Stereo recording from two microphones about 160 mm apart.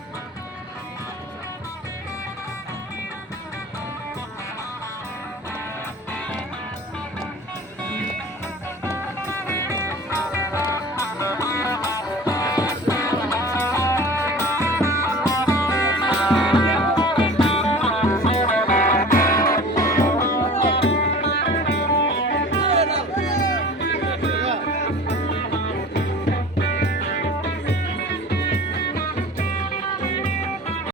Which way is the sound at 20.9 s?
90° left.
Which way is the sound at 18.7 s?
50° left (ahead or behind).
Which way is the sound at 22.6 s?
40° right (ahead or behind).